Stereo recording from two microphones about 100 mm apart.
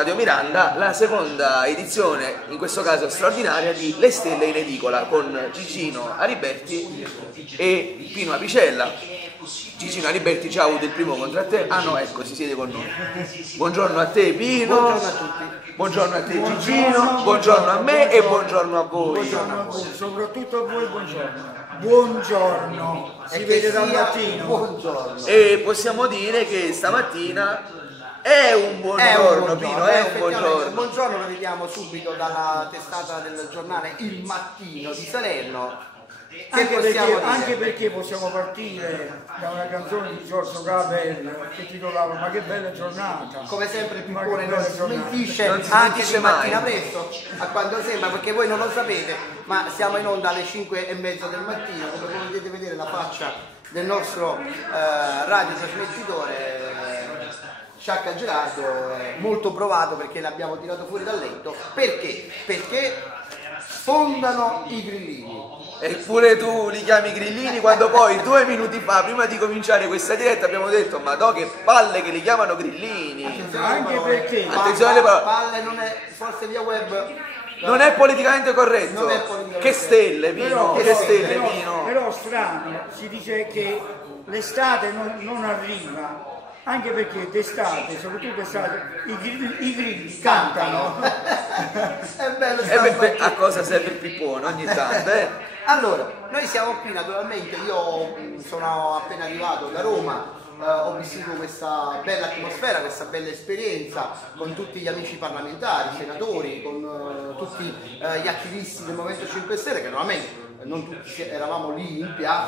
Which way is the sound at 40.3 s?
25° right (ahead or behind).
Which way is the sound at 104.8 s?
20° left (ahead or behind).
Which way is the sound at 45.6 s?
25° left (ahead or behind).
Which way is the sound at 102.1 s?
20° left (ahead or behind).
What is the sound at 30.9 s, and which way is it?
Speech, 20° left (ahead or behind).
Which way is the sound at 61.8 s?
20° left (ahead or behind).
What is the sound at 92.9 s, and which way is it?
Speech, 5° right (ahead or behind).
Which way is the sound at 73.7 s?
25° right (ahead or behind).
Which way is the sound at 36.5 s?
25° right (ahead or behind).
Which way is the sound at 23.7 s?
30° right (ahead or behind).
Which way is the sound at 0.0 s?
5° right (ahead or behind).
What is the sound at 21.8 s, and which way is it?
A man's voice, 30° right (ahead or behind).